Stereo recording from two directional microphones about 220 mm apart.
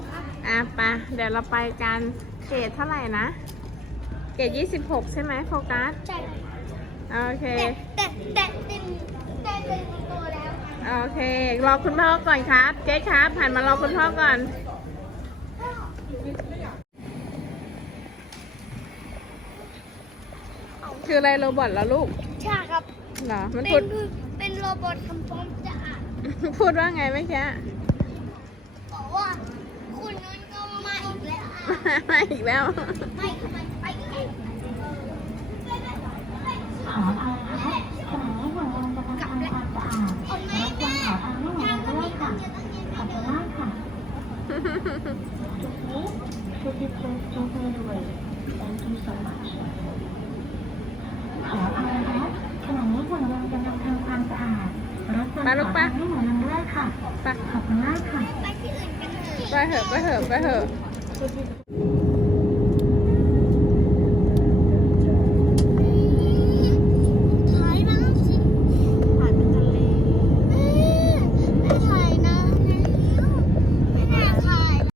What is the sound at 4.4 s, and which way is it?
Speech, 55° left (ahead or behind).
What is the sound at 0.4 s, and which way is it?
A woman's voice, centre (ahead or behind).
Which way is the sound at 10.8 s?
5° left (ahead or behind).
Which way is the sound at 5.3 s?
5° left (ahead or behind).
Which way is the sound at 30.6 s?
Centre (ahead or behind).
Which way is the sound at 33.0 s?
Centre (ahead or behind).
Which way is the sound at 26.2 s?
Centre (ahead or behind).